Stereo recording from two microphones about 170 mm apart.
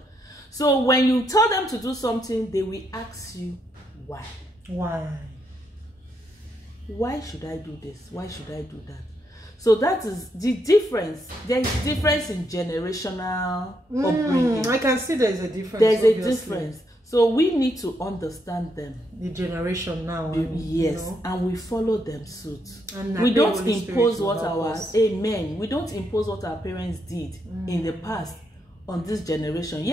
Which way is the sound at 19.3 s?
15° right (ahead or behind).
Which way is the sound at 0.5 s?
20° left (ahead or behind).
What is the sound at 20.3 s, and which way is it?
Speech, 20° left (ahead or behind).